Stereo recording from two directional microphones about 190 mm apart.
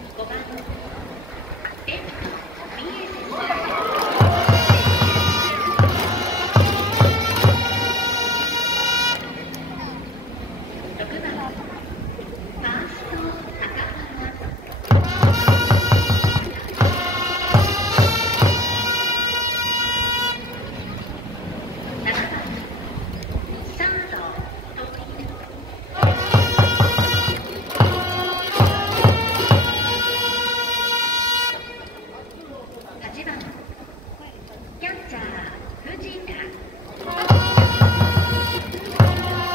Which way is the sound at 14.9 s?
20° right (ahead or behind).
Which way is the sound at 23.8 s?
45° left (ahead or behind).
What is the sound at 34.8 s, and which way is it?
Clip-clop, 45° left (ahead or behind).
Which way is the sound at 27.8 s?
15° right (ahead or behind).